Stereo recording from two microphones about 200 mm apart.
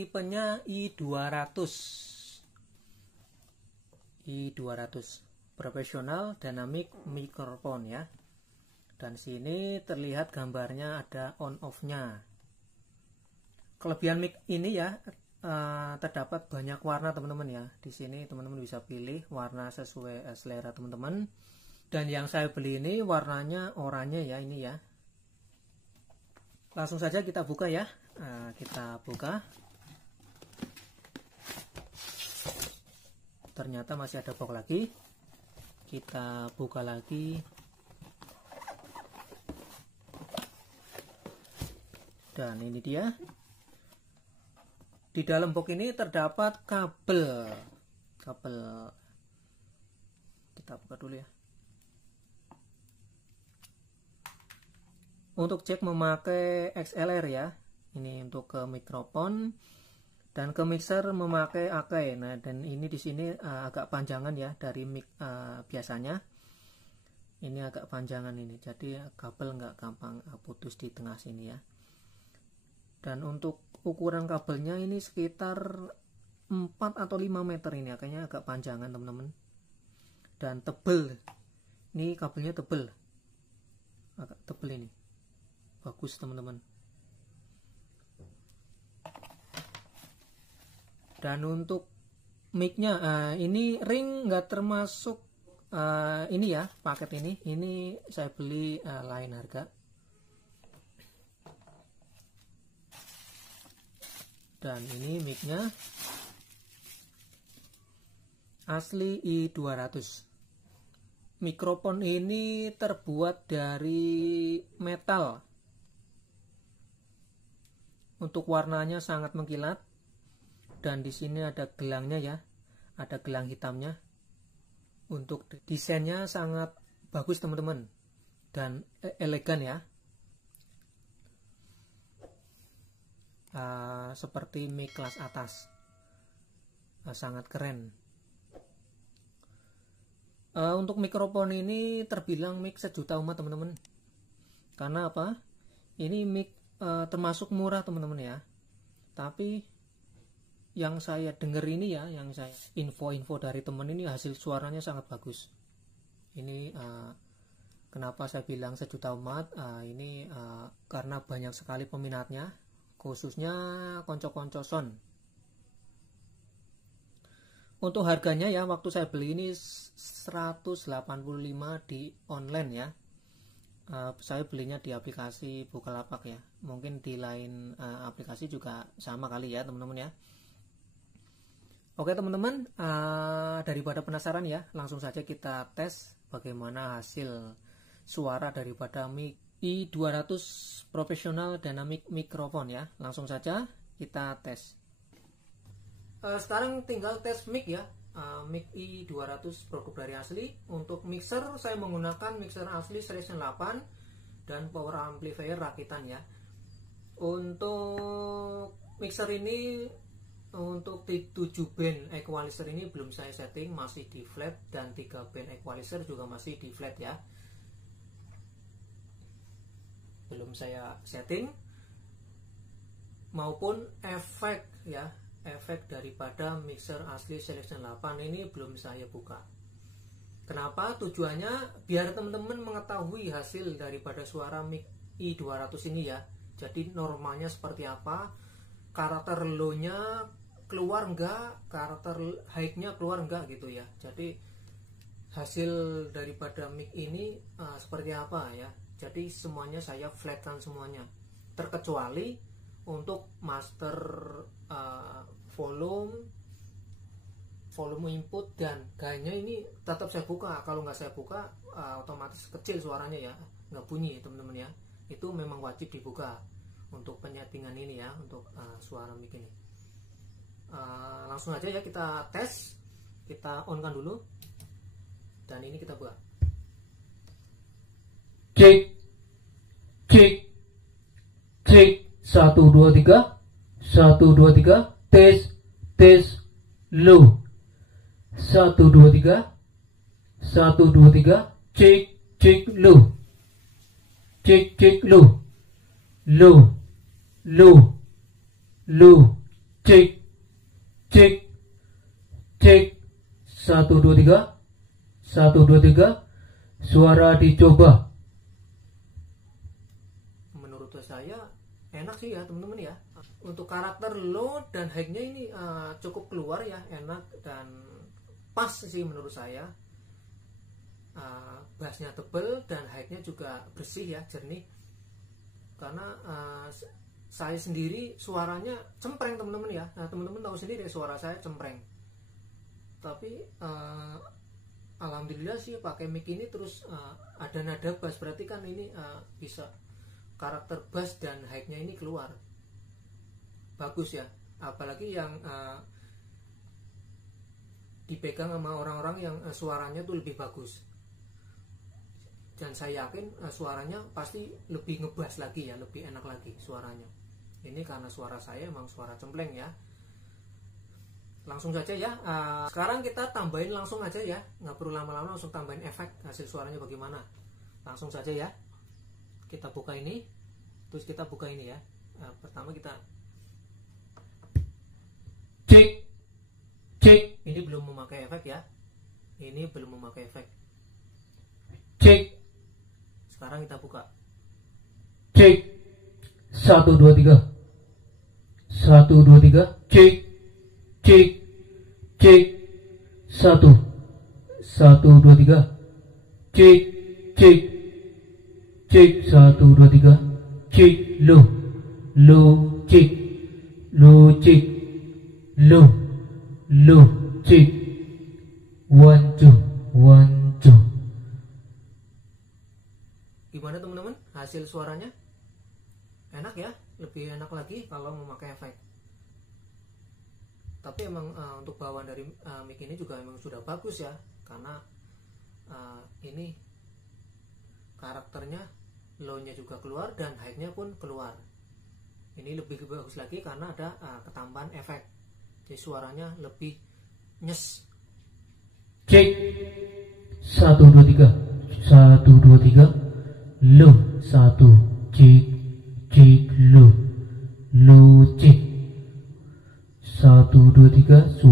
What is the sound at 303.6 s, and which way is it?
Speech, 60° right (ahead or behind).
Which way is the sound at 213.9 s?
10° right (ahead or behind).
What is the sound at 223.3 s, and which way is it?
Speech, 10° right (ahead or behind).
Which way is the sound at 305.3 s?
65° right (ahead or behind).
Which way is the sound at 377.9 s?
10° right (ahead or behind).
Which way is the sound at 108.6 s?
15° right (ahead or behind).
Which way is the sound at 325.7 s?
15° right (ahead or behind).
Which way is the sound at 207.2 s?
15° right (ahead or behind).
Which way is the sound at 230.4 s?
15° right (ahead or behind).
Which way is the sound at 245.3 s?
15° right (ahead or behind).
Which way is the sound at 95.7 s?
20° right (ahead or behind).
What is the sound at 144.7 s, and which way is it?
A woman's voice, 25° right (ahead or behind).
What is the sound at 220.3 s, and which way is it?
Speech, 20° right (ahead or behind).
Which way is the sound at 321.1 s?
15° right (ahead or behind).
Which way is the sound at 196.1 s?
15° right (ahead or behind).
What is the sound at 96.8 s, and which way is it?
Speech, 20° right (ahead or behind).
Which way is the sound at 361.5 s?
15° right (ahead or behind).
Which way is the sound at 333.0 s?
15° right (ahead or behind).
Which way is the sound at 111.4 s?
20° right (ahead or behind).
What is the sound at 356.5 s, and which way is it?
Speech, 15° right (ahead or behind).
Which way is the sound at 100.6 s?
10° right (ahead or behind).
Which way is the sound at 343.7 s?
15° right (ahead or behind).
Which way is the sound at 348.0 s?
10° right (ahead or behind).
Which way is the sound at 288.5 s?
55° right (ahead or behind).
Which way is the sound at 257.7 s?
25° right (ahead or behind).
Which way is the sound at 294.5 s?
60° right (ahead or behind).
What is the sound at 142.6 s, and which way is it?
Speech, 15° right (ahead or behind).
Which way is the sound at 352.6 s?
15° right (ahead or behind).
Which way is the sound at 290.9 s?
65° right (ahead or behind).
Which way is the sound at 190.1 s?
25° right (ahead or behind).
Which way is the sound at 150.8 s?
20° right (ahead or behind).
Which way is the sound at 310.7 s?
10° right (ahead or behind).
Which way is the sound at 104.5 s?
20° right (ahead or behind).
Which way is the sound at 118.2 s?
20° right (ahead or behind).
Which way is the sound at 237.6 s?
15° right (ahead or behind).